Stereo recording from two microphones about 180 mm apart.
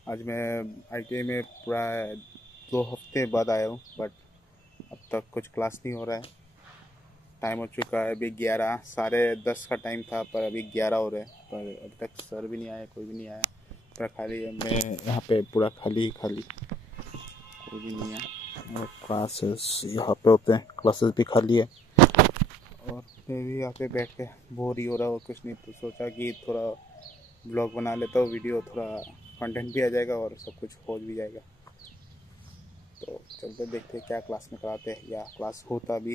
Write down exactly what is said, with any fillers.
आज मैं I T I में पूरा दो हफ्ते बाद आया हूँ, बट अब तक कुछ क्लास नहीं हो रहा है। टाइम हो चुका है अभी ग्यारह, साढ़े दस का टाइम था पर अभी ग्यारह हो रहे हैं, पर अभी तक सर भी नहीं आया, कोई भी नहीं आया। पूरा खाली है, मैं यहाँ पे पूरा खाली खाली कोई भी नहीं है। और क्लासेस यहाँ पे होते हैं, क्लासेस भी खाली है और मैं भी यहाँ पे बैठ के बोर ही हो रहा हो कुछ नहीं, तो सोचा कि थोड़ा ब्लॉग बना लेता हूँ, वीडियो थोड़ा कंटेंट भी आ जाएगा और सब कुछ हो भी जाएगा। तो चलते देखते क्या क्लास में कराते हैं या क्लास होता भी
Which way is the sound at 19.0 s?
30° left (ahead or behind).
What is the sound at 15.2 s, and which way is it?
Speech, 25° left (ahead or behind).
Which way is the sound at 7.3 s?
10° left (ahead or behind).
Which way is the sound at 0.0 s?
15° left (ahead or behind).